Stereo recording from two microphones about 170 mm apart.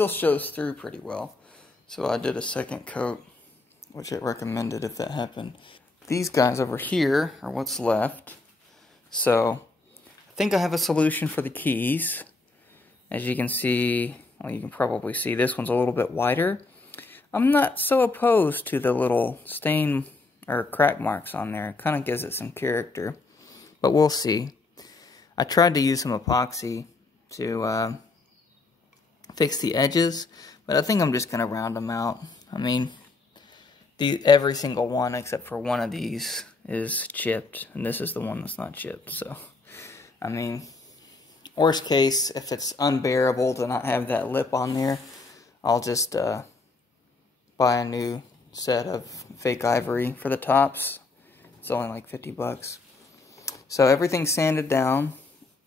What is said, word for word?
still shows through pretty well. So I did a second coat, which it recommended if that happened. These guys over here are what's left. So I think I have a solution for the keys. As you can see, well, you can probably see this one's a little bit wider. I'm not so opposed to the little stain or crack marks on there. It kind of gives it some character, but we'll see. I tried to use some epoxy to uh, fix the edges, but I think I'm just going to round them out. I mean, the, every single one except for one of these is chipped, and this is the one that's not chipped. So, I mean, worst case, if it's unbearable to not have that lip on there, I'll just uh, buy a new set of fake ivory for the tops. It's only like fifty bucks. So everything's sanded down.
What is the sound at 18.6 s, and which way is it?
Speech, 10° left (ahead or behind).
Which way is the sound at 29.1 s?
25° left (ahead or behind).